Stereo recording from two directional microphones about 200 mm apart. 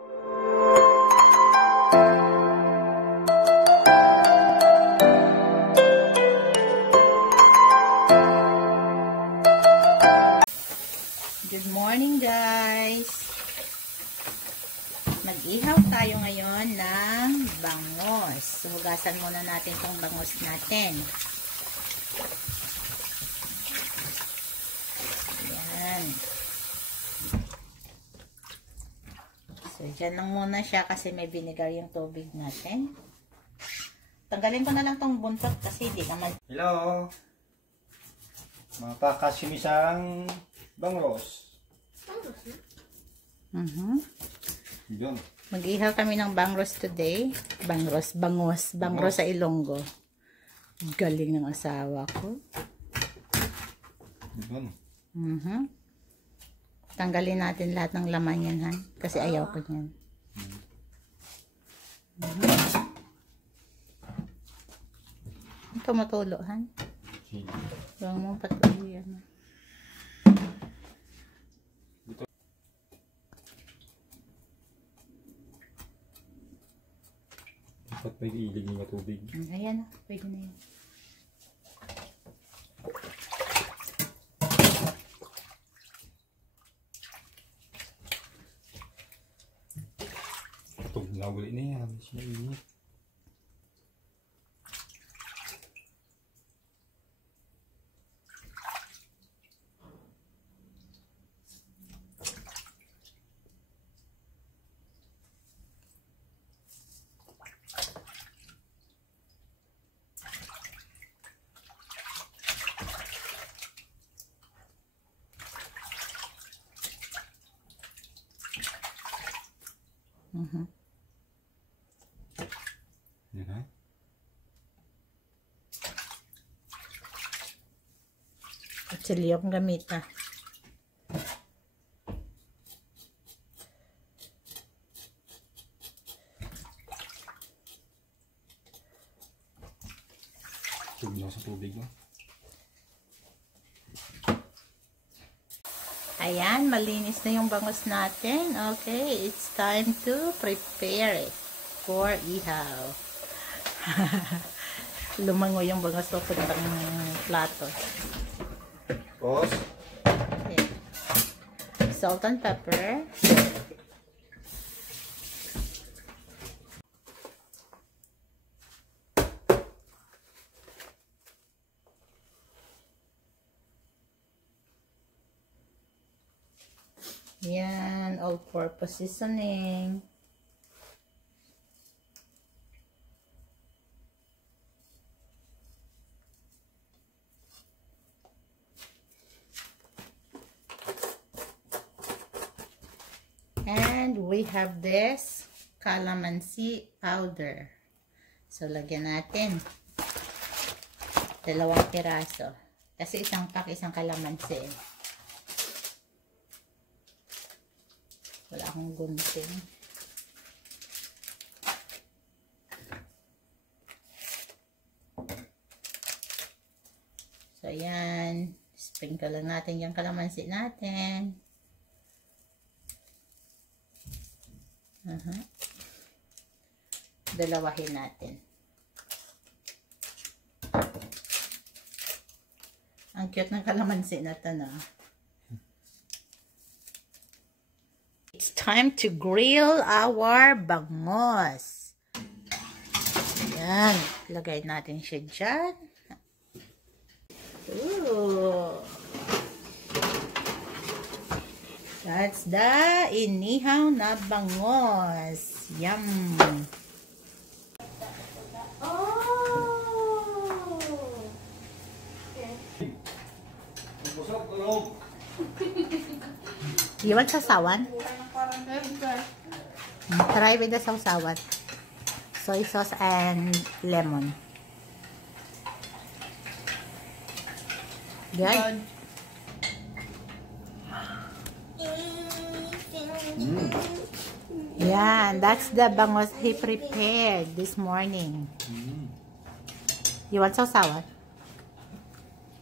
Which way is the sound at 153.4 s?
Centre (ahead or behind).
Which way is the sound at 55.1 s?
Centre (ahead or behind).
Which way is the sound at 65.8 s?
5° right (ahead or behind).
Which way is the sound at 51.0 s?
Centre (ahead or behind).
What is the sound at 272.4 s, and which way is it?
Speech, 15° left (ahead or behind).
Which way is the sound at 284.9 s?
15° right (ahead or behind).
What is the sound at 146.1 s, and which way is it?
Speech, centre (ahead or behind).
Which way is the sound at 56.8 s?
Centre (ahead or behind).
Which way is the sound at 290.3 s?
15° right (ahead or behind).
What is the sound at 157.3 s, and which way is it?
Speech, 5° left (ahead or behind).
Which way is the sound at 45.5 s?
Centre (ahead or behind).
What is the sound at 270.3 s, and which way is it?
Speech, 20° left (ahead or behind).